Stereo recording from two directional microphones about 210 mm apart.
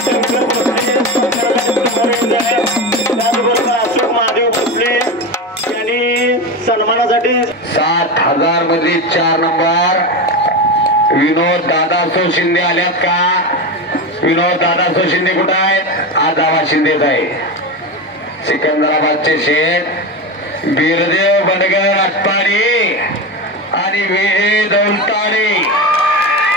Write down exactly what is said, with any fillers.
सन्मानासाठी सात हजार मध्ये चार नंबर विनोद दादासो शिंदे आल्यात का? विनोद दादासो शिंदे कुठे आहेत? आज आवाज शिंदेच आहे. सिकंदराबादचे शेठ बीरदेव बंडगर आटपाडी आणि वेहे दौलताडे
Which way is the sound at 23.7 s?
60° left (ahead or behind).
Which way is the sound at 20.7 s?
60° left (ahead or behind).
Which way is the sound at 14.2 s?
60° left (ahead or behind).